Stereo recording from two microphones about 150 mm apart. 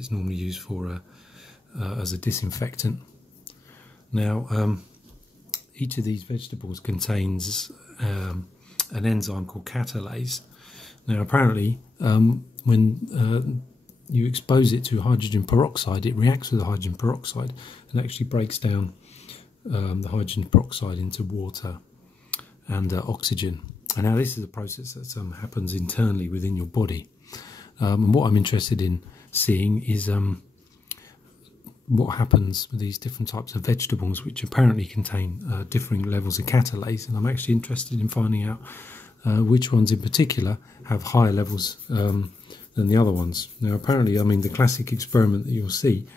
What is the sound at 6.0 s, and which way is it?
Speech, 35° left (ahead or behind).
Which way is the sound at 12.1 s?
25° left (ahead or behind).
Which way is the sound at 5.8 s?
10° left (ahead or behind).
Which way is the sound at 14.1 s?
50° left (ahead or behind).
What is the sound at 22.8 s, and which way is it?
Speech, 20° left (ahead or behind).